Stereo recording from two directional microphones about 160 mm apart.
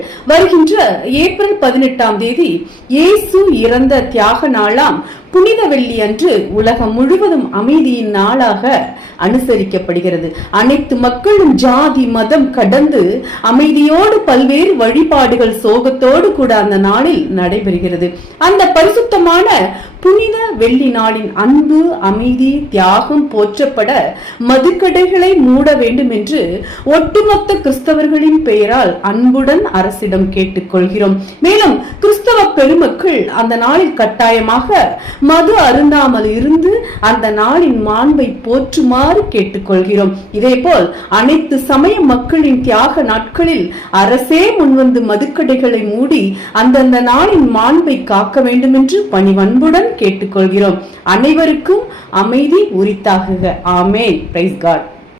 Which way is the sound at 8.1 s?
20° left (ahead or behind).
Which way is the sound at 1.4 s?
25° left (ahead or behind).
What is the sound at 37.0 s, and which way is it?
A woman's voice, 20° left (ahead or behind).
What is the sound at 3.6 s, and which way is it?
A woman's voice, 25° left (ahead or behind).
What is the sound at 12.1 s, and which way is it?
A woman's voice, 20° left (ahead or behind).